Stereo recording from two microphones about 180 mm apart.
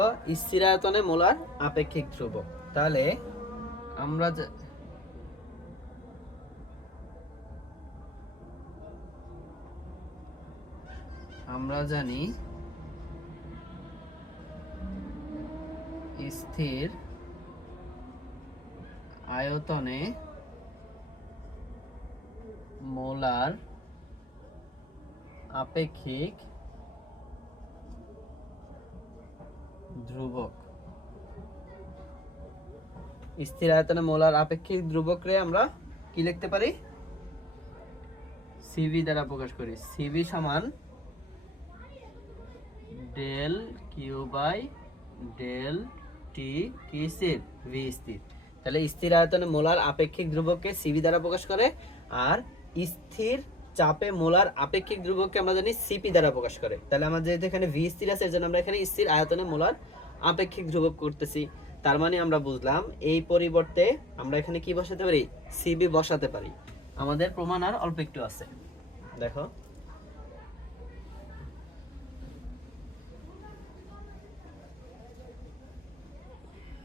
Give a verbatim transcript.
স্থির আয়তনে মোলার আপেক্ষিক ধ্রুবক। তাহলে আমরা আমরা জানি স্থির আয়তনে মোলার আপেক্ষিক ধ্রুবক। স্থির আয়তনে মোলার আপেক্ষিক ধ্রুবক রে আমরা কি লিখতে পারি? সিভি দ্বারা প্রকাশ করি। সিভি সমান del Q by del T কিসের ভি স্থির। তাহলে স্থির আয়তনে মোলার আপেক্ষিক ধ্রুবককে সিভি দ্বারা প্রকাশ করে, আর স্থির চাপে মোলার আপেক্ষিক ধ্রুবককে আমরা জানি সিপি দ্বারা প্রকাশ করে। তাহলে আমাদের যেহেতু এখানে ভি স্থির আছে, এর জন্য আমরা এখানে স্থির আয়তনে মোলার আপেক্ষিক ধ্রুবক করতেছি। তার মানে আমরা বুঝলাম এই পরিবর্তে আমরা এখানে কি বসাতে পারি? সিবি বসাতে পারি। আমাদের প্রমাণ আর অল্প একটু আছে, দেখো।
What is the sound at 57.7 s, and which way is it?
Speech, 35° left (ahead or behind).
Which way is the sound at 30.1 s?
20° left (ahead or behind).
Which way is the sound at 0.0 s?
30° left (ahead or behind).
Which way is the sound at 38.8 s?
5° left (ahead or behind).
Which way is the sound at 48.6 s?
25° left (ahead or behind).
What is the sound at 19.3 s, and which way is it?
Speech, 20° left (ahead or behind).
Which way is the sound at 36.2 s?
15° left (ahead or behind).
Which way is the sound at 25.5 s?
20° left (ahead or behind).